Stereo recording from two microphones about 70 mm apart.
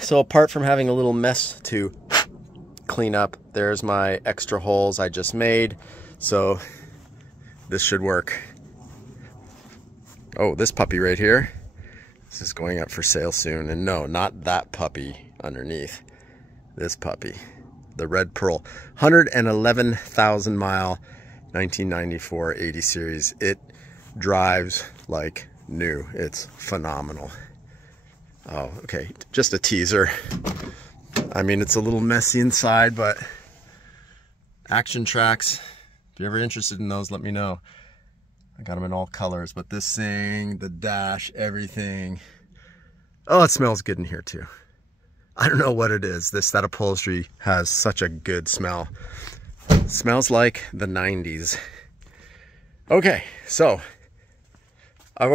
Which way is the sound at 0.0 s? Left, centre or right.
Centre.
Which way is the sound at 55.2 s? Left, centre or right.
Centre.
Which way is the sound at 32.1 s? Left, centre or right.
Left.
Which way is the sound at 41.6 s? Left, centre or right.
Right.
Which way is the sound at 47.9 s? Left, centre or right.
Left.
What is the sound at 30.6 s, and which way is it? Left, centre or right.
Door, left.